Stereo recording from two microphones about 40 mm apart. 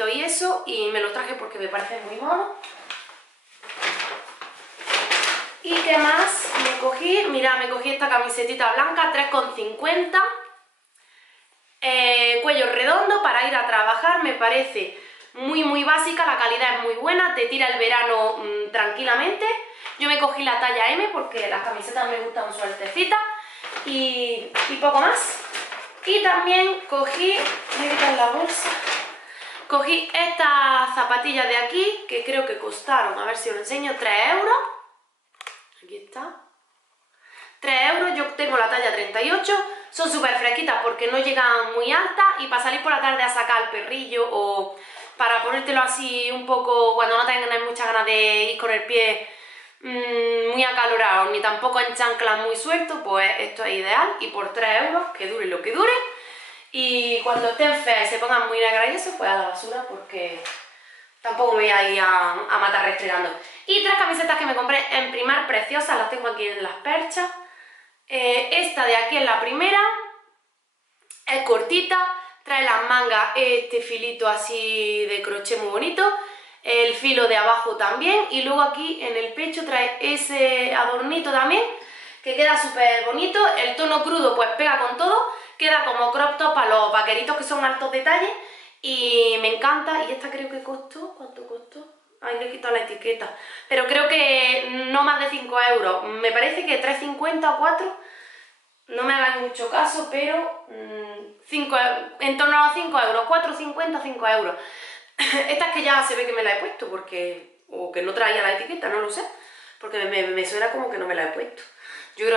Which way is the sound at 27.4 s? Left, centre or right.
Left.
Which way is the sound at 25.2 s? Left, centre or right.
Left.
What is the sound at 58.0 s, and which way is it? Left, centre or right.
A woman's voice, centre.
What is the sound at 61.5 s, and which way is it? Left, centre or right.
A woman's voice, centre.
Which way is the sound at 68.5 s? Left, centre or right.
Centre.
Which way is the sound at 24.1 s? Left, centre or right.
Left.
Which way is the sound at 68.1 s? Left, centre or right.
Centre.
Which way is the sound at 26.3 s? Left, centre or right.
Centre.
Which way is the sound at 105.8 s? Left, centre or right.
Centre.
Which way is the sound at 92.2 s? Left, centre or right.
Centre.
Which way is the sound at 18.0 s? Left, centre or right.
Centre.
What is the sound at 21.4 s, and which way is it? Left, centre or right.
Speech, left.